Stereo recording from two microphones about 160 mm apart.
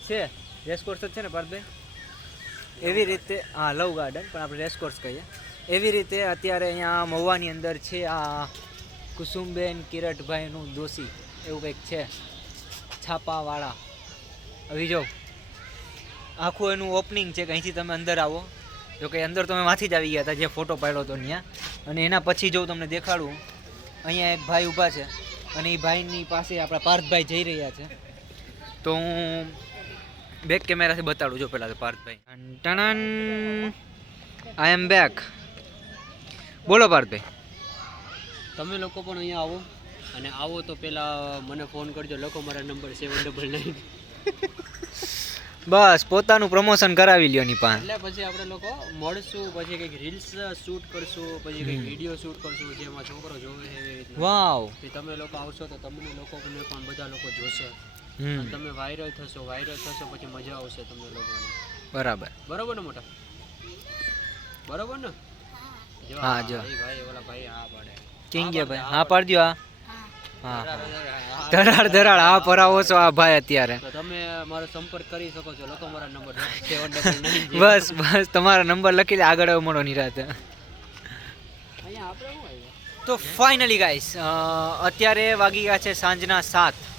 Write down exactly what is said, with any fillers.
છે રેસકોર્સ જ છે ને પરભાઈ? એવી રીતે હા લવ ગાર્ડન પણ આપણે રેસકોર્સ કહીએ. એવી રીતે અત્યારે અહીંયા મહુવાની અંદર છે આ કુસુમબેન કિરટભાઈનું દોશી એવું કંઈક છે છાપાવાળા. હવે જો આખું એનું ઓપનિંગ છે કે અહીંથી તમે અંદર આવો. જો કે અંદર તો મેં માંથી જ આવી ગયા હતા જે ફોટો પાડ્યો હતો ત્યાં. અને એના પછી જો તમને દેખાડું અહીંયા એક ભાઈ ઊભા છે અને એ ભાઈની પાસે આપણા પાર્થભાઈ જઈ રહ્યા છે. તો હું બેક કેમેરાથી બતાડું જો પહેલાં તો પાર્થભાઈ. ટણન આઈ એમ બેક. બોલો પાર્થભાઈ. તમે લોકો પણ અહીંયા આવો અને આવો તો પહેલાં મને ફોન કરજો. લખો મારા નંબર સેવન ડબલ નાઇન. બસ પોતાનું પ્રમોશન કરાવી લ્યો ની પાસે. એટલે પછી આપણે લોકો મળશું, પછી કંઈક રીલ્સ શૂટ કરશું, પછી કંઈક વિડીયો શૂટ કરશું જેમાં છોકરો જોવે છે. વાવ. તમે લોકો આવશો તો તમને લોકોને પણ બધા લોકો જોશે. તમે વાયરલ થશો, વાયરલ થશો પછી મજા આવશે તમને લોકોને. બરાબર બરાબર ને મોટા? બરાબર ને? હા જો ભાઈ ઓલા ભાઈ હા પાડે. કિંગ ગયા ભાઈ હા પાડ દો. હા ધરાડ ધરાડ હા પરાવો છો આ ભાઈ અત્યારે. તો તમે મારો સંપર્ક કરી શકો છો. લોકો મારા નંબર સેવન ડબલ નાઇન. બસ બસ તમારા નંબર લખી દે આગળ આવે મોડો નિરાતે. અહીંયા આપણે શું આવ્યા? તો ફાઇનલી ગાઈસ અત્યારે વાગી ગયા છે સાંજના સાત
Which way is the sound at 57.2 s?
65° left (ahead or behind).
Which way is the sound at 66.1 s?
10° left (ahead or behind).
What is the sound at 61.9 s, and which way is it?
Speech, 10° left (ahead or behind).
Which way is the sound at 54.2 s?
15° right (ahead or behind).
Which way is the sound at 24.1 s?
15° right (ahead or behind).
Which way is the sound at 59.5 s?
40° left (ahead or behind).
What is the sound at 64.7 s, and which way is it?
Speech, centre (ahead or behind).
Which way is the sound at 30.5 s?
Centre (ahead or behind).